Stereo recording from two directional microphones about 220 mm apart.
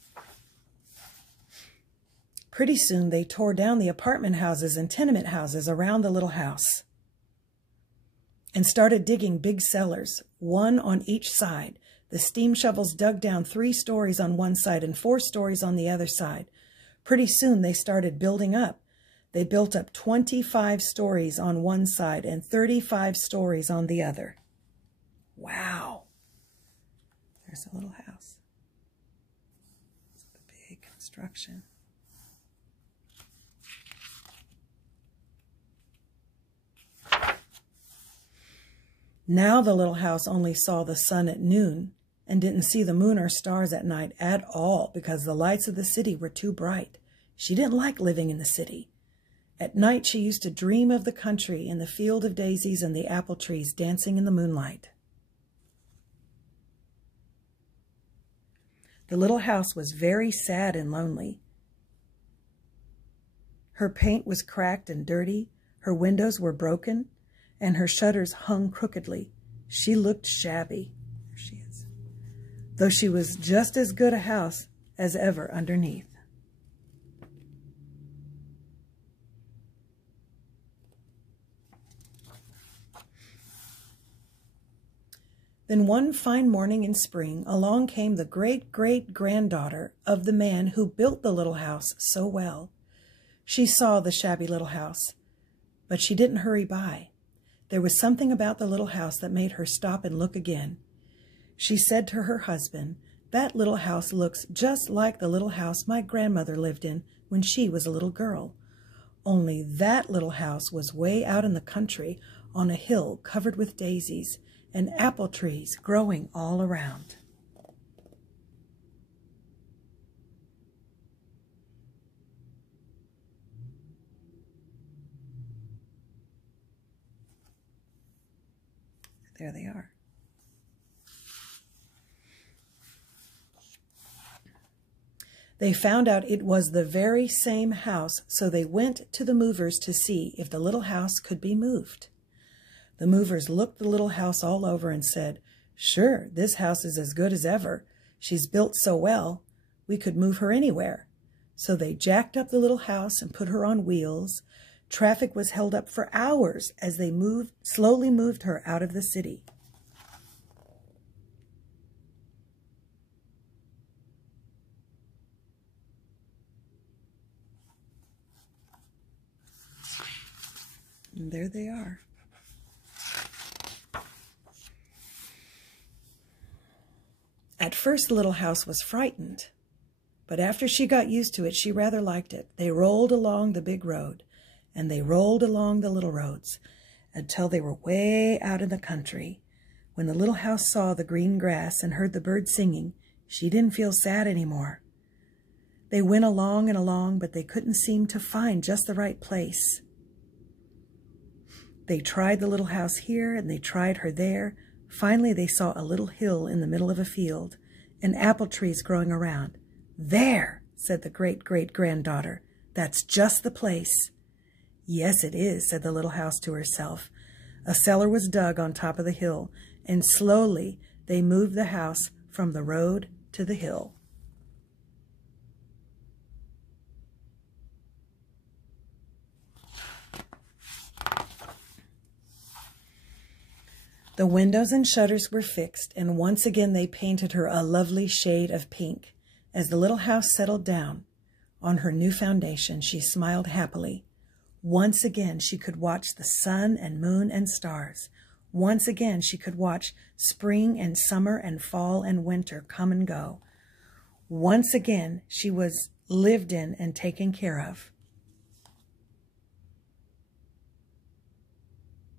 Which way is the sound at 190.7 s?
15° right (ahead or behind).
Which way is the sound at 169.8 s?
15° left (ahead or behind).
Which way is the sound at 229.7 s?
20° left (ahead or behind).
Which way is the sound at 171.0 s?
Centre (ahead or behind).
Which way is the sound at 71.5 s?
10° left (ahead or behind).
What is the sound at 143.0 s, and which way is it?
Speech, 25° right (ahead or behind).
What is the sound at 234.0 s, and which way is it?
Speech, centre (ahead or behind).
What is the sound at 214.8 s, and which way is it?
Speech, 10° right (ahead or behind).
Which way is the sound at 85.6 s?
25° right (ahead or behind).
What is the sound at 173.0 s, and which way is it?
Zipper, 15° left (ahead or behind).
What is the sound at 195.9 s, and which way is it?
Speech, 10° right (ahead or behind).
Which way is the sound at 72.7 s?
15° left (ahead or behind).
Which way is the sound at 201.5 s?
10° right (ahead or behind).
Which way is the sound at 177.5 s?
30° right (ahead or behind).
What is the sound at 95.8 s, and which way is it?
A woman's voice, 25° right (ahead or behind).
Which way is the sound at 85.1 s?
15° right (ahead or behind).